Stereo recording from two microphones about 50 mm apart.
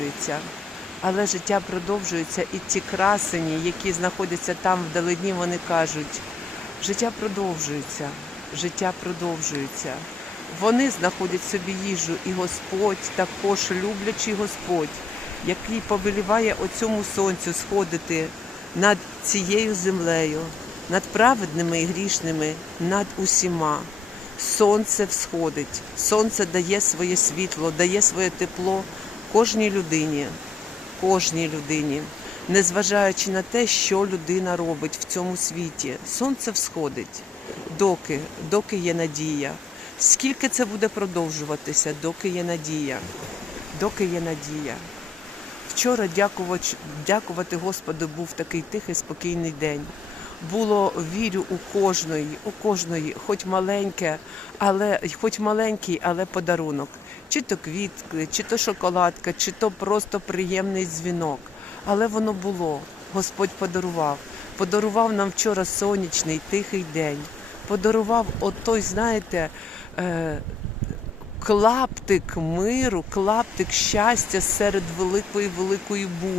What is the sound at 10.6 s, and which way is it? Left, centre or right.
Speech, centre.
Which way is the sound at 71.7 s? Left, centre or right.
Centre.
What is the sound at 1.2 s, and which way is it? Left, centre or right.
Speech, centre.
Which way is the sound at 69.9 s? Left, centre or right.
Centre.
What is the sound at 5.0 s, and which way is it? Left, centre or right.
Speech, centre.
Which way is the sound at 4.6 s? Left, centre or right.
Left.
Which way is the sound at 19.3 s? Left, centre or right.
Centre.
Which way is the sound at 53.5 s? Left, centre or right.
Left.